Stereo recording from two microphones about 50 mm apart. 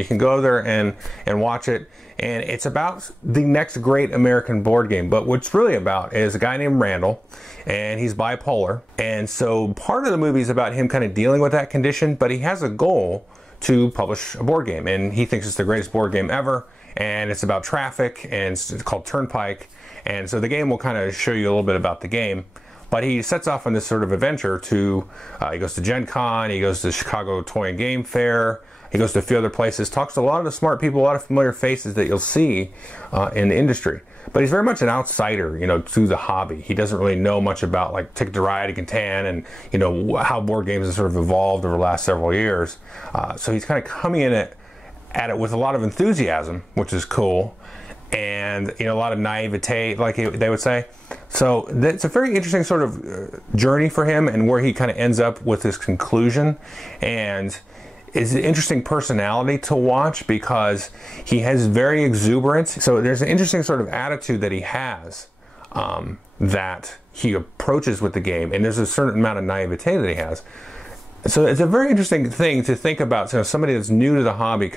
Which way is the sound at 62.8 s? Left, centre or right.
Left.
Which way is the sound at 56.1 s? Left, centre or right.
Centre.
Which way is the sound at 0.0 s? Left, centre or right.
Centre.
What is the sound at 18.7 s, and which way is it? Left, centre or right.
Speech, centre.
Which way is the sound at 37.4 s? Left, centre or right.
Centre.